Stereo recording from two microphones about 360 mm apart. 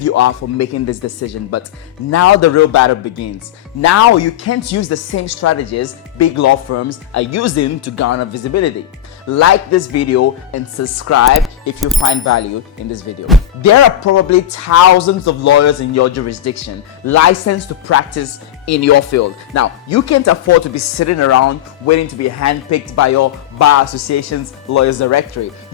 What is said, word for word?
you are for making this decision. But now the real battle begins. Now you can't use the same strategies big law firms are using to garner visibility. Like this video and subscribe if you find value in this video. There are probably thousands of lawyers in your jurisdiction licensed to practice in your field. Now, you can't afford to be sitting around waiting to be handpicked by your bar association's lawyers directory.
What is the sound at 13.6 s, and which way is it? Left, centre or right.
Speech, left.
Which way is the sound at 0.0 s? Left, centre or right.
Left.